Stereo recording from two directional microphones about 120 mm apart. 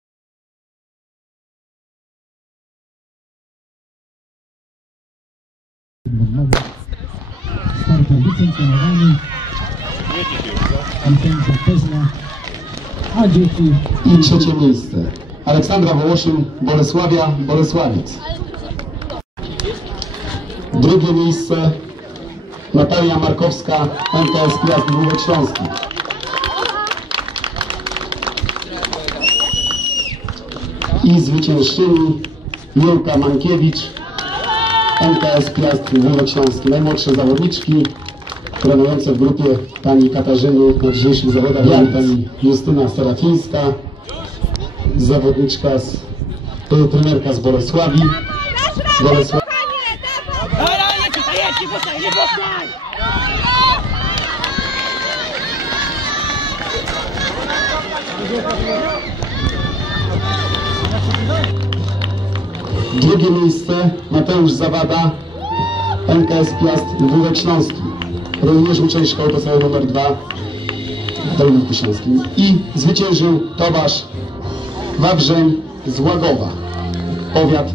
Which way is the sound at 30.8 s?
45° right (ahead or behind).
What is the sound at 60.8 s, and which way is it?
Run, 35° right (ahead or behind).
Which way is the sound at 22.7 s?
45° right (ahead or behind).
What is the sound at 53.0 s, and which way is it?
Run, 40° right (ahead or behind).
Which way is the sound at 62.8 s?
45° right (ahead or behind).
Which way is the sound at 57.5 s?
30° right (ahead or behind).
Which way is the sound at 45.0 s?
45° right (ahead or behind).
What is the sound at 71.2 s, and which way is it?
A man's voice, 45° right (ahead or behind).